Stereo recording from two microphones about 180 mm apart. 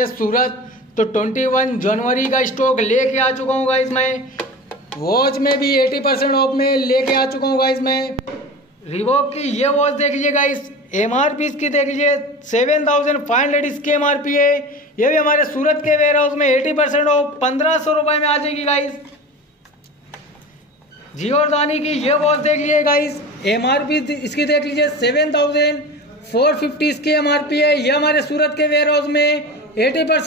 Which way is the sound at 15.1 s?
50° left (ahead or behind).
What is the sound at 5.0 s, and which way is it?
A man's voice, 55° left (ahead or behind).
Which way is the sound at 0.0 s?
50° left (ahead or behind).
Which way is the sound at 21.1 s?
40° left (ahead or behind).